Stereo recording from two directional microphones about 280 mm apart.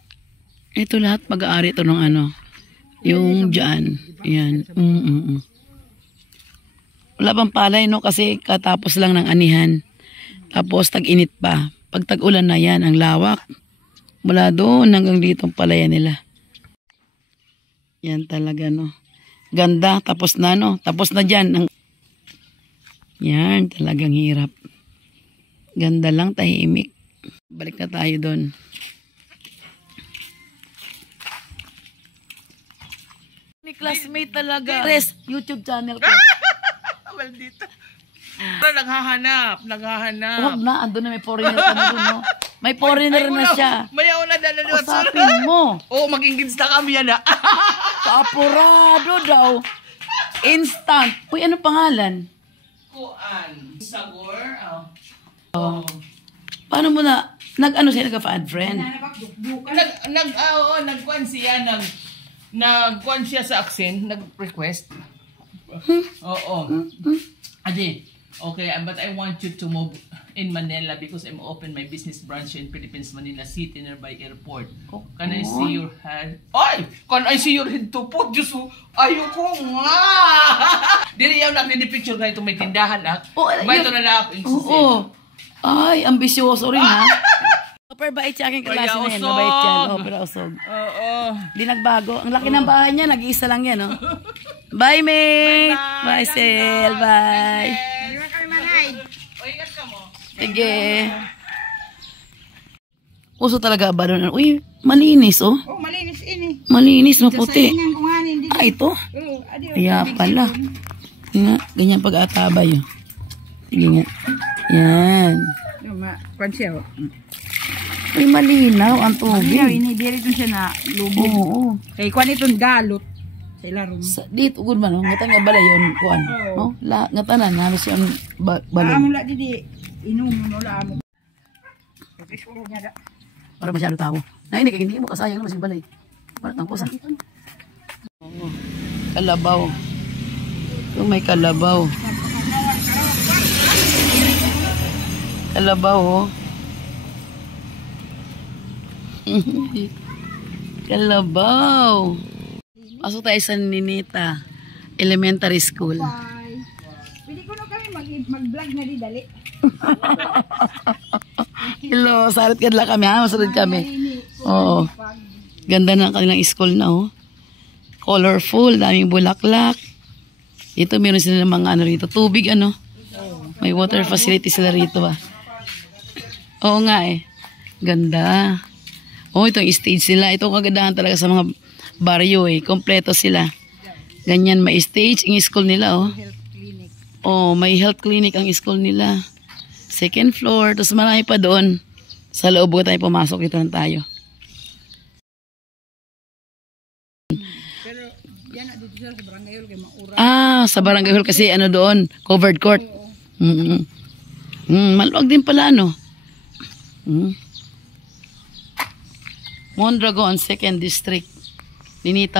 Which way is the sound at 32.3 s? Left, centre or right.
Right.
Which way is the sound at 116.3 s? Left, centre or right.
Centre.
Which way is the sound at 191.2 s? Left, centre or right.
Centre.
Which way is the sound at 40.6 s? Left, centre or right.
Left.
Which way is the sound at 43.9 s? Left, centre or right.
Right.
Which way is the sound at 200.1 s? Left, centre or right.
Centre.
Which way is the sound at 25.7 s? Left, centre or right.
Centre.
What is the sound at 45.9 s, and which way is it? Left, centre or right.
Speech, centre.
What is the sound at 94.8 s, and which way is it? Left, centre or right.
A man's voice, centre.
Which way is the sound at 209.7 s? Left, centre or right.
Left.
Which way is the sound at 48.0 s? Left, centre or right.
Left.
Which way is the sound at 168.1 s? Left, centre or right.
Centre.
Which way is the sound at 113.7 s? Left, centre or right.
Centre.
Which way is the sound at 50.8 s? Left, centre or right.
Centre.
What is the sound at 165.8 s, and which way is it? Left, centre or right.
Speech, centre.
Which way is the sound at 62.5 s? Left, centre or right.
Right.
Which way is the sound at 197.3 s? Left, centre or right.
Centre.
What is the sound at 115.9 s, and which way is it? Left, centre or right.
Chicken, centre.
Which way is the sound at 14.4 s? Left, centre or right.
Centre.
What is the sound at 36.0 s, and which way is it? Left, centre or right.
Snicker, centre.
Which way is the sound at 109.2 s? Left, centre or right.
Right.